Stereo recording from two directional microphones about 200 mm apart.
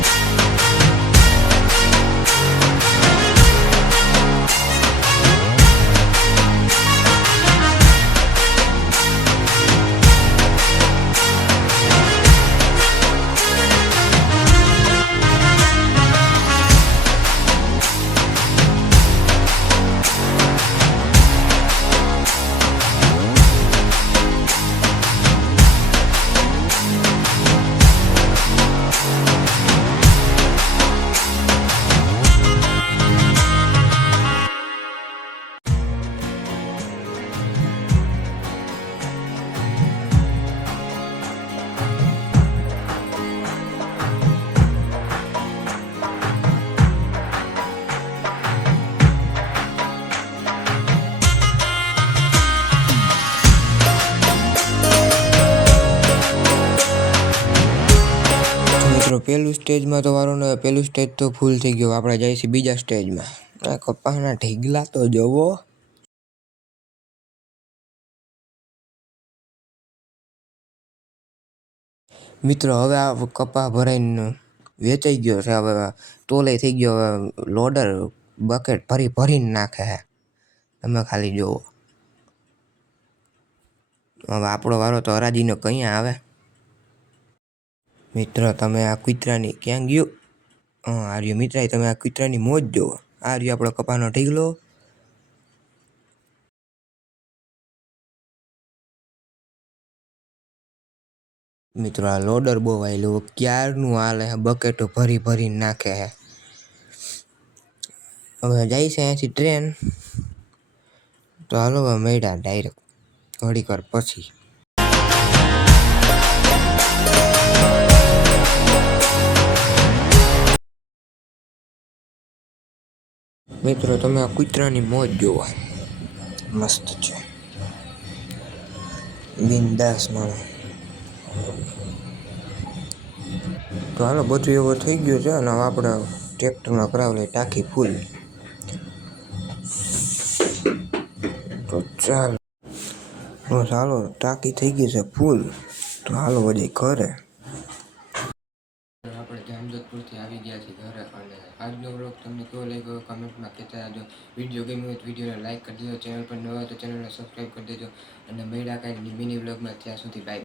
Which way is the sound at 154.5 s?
Centre (ahead or behind).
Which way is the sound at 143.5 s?
30° right (ahead or behind).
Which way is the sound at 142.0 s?
20° right (ahead or behind).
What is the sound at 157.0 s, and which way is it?
Speech, centre (ahead or behind).